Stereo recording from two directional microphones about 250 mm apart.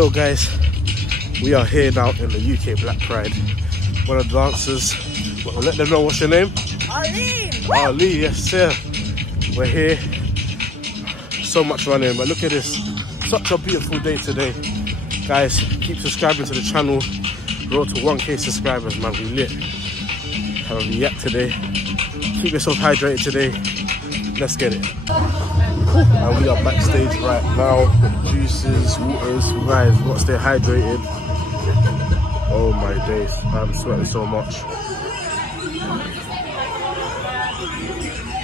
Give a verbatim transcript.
So guys, we are here now in the U K Black Pride. One of the dancers, well, let them know what's your name? Arlene! Arlene, yes sir. We're here. So much running, but look at this. Such a beautiful day today. Guys, keep subscribing to the channel. Road to one K subscribers, man. We lit. Have a react today. Keep yourself hydrated today. Let's get it. And we are backstage right now with juices, waters. Guys, we've got to stay hydrated. Oh my days, I'm sweating so much.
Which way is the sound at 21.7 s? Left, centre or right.
Right.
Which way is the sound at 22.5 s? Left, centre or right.
Centre.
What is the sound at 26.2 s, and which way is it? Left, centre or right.
Speech, centre.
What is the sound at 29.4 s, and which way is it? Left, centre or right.
Speech, centre.